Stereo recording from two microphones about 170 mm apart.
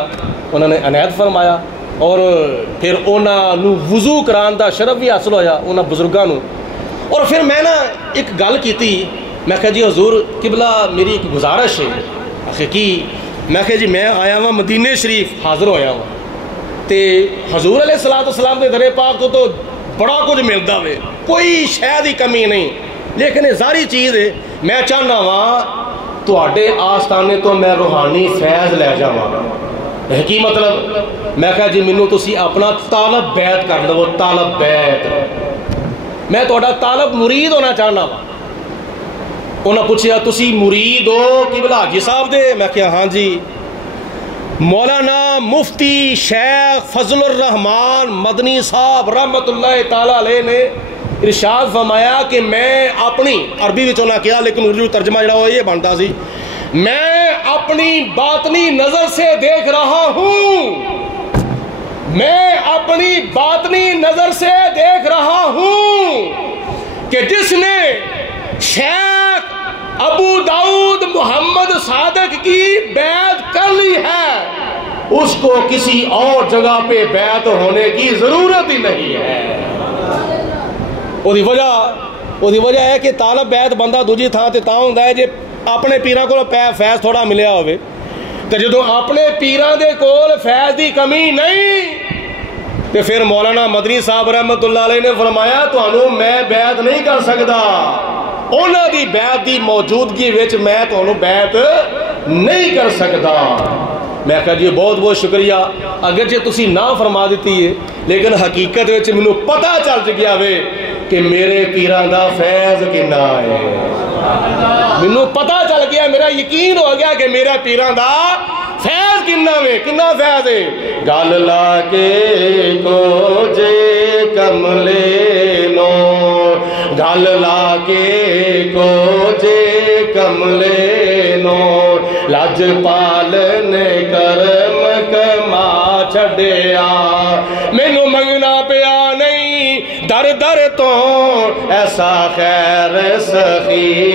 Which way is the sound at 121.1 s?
50° left (ahead or behind).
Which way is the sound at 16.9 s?
45° left (ahead or behind).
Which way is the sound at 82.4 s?
40° left (ahead or behind).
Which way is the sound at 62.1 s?
40° left (ahead or behind).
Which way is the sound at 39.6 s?
35° left (ahead or behind).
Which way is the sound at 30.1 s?
25° left (ahead or behind).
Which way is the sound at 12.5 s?
40° left (ahead or behind).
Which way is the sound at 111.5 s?
25° left (ahead or behind).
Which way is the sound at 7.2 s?
40° left (ahead or behind).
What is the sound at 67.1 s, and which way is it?
A man's voice, 40° left (ahead or behind).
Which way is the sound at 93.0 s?
40° left (ahead or behind).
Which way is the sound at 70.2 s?
35° left (ahead or behind).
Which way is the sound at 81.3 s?
40° left (ahead or behind).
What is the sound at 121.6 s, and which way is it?
A man's voice, 25° left (ahead or behind).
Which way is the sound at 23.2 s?
55° left (ahead or behind).